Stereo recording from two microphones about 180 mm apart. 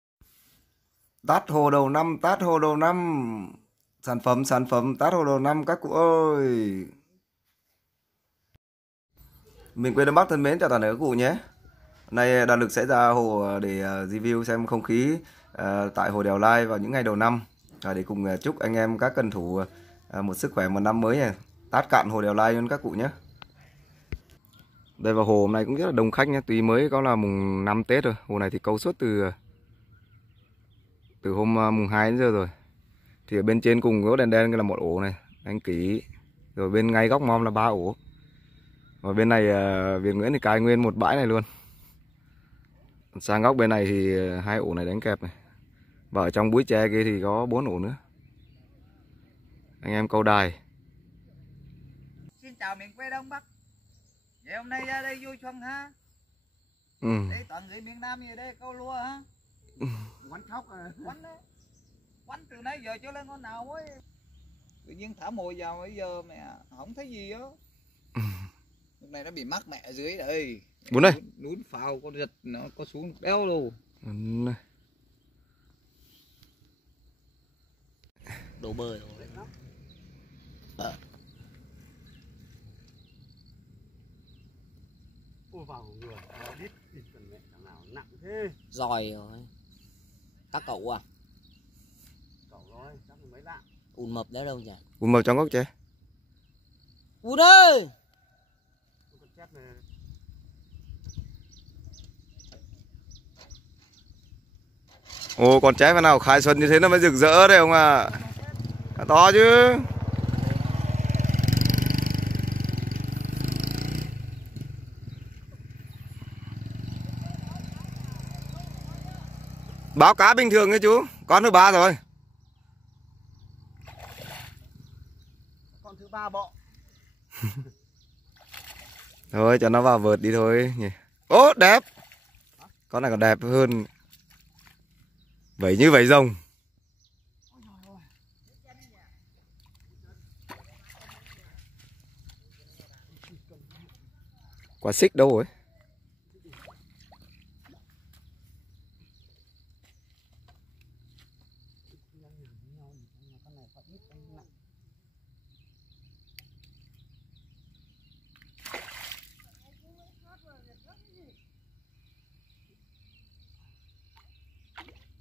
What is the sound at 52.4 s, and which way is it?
Speech, centre (ahead or behind).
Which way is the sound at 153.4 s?
15° right (ahead or behind).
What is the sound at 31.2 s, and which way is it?
Speech, 5° left (ahead or behind).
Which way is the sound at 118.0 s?
40° right (ahead or behind).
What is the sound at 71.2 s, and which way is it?
Speech, 60° left (ahead or behind).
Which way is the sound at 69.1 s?
30° left (ahead or behind).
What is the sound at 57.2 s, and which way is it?
Speech, 20° left (ahead or behind).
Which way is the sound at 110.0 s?
30° right (ahead or behind).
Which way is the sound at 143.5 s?
10° right (ahead or behind).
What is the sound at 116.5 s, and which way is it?
Vehicle, 45° right (ahead or behind).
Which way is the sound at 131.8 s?
10° left (ahead or behind).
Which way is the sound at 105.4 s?
5° right (ahead or behind).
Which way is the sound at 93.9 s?
35° left (ahead or behind).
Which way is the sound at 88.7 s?
35° left (ahead or behind).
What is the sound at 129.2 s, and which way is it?
Speech, 5° right (ahead or behind).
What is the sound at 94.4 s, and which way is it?
Speech, 30° left (ahead or behind).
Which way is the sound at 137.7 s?
5° right (ahead or behind).